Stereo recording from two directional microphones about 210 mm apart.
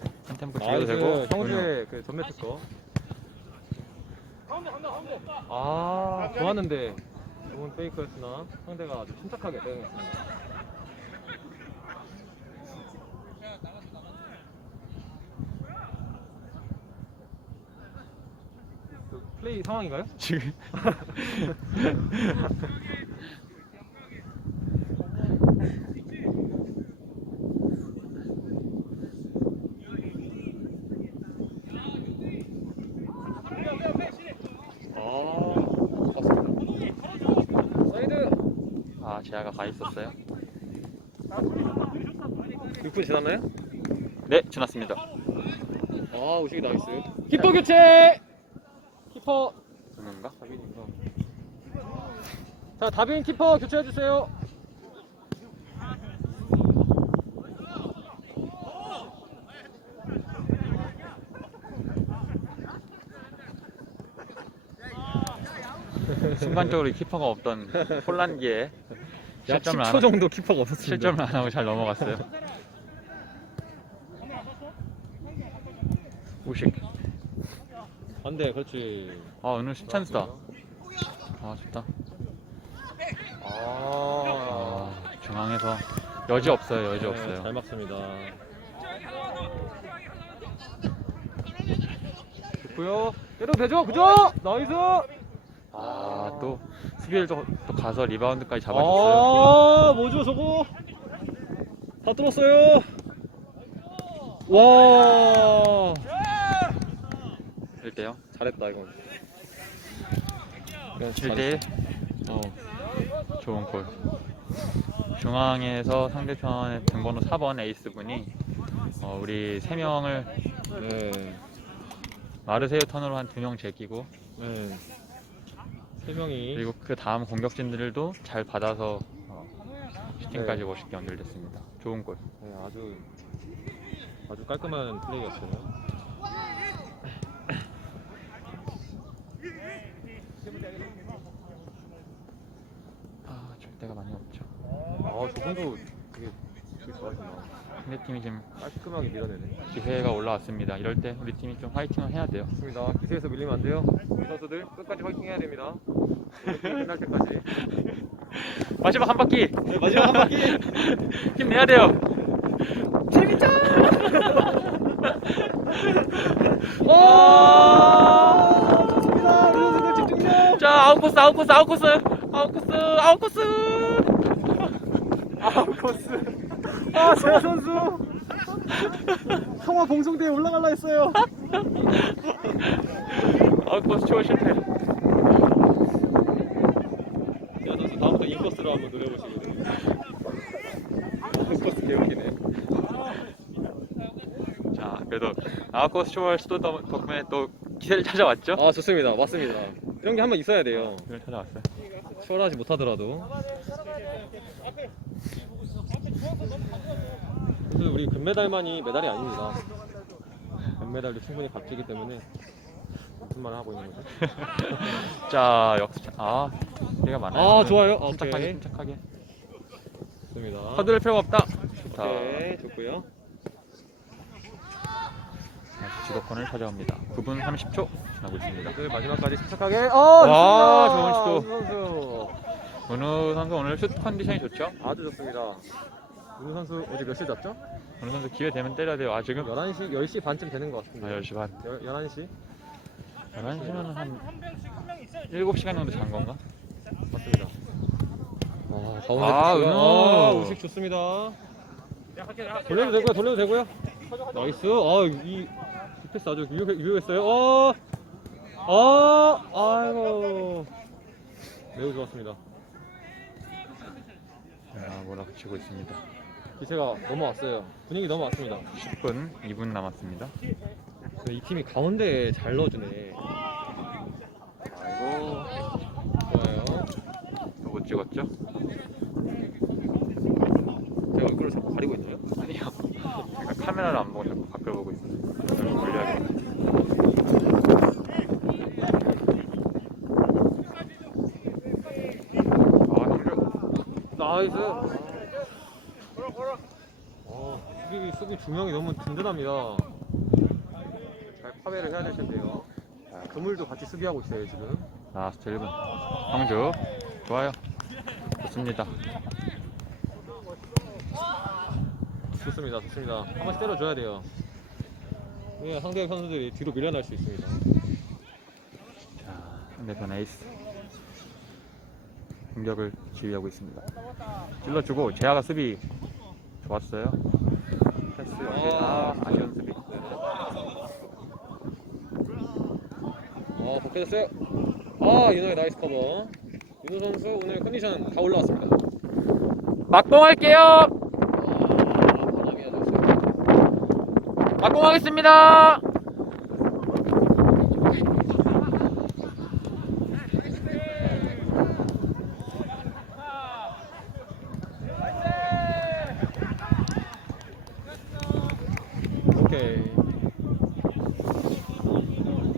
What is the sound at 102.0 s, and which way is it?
Speech, 45° right (ahead or behind).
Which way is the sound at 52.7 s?
20° right (ahead or behind).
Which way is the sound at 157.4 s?
Centre (ahead or behind).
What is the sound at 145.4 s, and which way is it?
Speech, 50° right (ahead or behind).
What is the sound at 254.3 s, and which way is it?
A man's voice, 35° right (ahead or behind).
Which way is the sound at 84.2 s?
30° right (ahead or behind).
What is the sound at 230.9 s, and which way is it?
Speech, 15° right (ahead or behind).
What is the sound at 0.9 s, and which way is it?
Speech, 25° right (ahead or behind).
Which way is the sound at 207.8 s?
30° right (ahead or behind).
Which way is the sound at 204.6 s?
40° left (ahead or behind).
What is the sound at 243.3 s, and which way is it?
Speech, centre (ahead or behind).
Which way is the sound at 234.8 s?
10° right (ahead or behind).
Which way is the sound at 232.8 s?
Centre (ahead or behind).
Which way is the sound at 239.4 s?
20° right (ahead or behind).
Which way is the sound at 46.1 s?
40° right (ahead or behind).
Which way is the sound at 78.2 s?
30° right (ahead or behind).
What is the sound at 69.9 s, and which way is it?
Speech, 50° right (ahead or behind).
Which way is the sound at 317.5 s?
15° right (ahead or behind).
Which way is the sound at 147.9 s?
Centre (ahead or behind).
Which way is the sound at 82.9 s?
45° right (ahead or behind).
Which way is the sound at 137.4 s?
40° right (ahead or behind).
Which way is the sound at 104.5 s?
45° right (ahead or behind).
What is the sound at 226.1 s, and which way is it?
Speech, centre (ahead or behind).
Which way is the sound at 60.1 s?
10° left (ahead or behind).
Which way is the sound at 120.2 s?
40° left (ahead or behind).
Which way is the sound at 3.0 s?
5° left (ahead or behind).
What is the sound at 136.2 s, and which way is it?
Basketball bounce, 25° right (ahead or behind).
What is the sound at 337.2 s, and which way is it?
Speech, 45° right (ahead or behind).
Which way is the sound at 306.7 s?
30° left (ahead or behind).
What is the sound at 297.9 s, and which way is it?
Speech, 25° right (ahead or behind).